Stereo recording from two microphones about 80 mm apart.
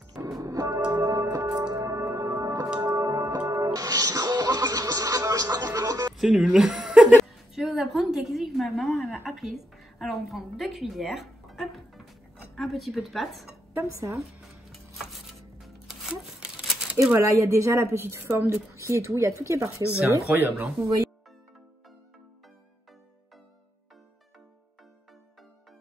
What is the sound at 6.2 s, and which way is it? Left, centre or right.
A woman's voice, centre.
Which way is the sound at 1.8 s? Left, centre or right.
Right.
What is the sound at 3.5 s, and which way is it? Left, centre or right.
Music, right.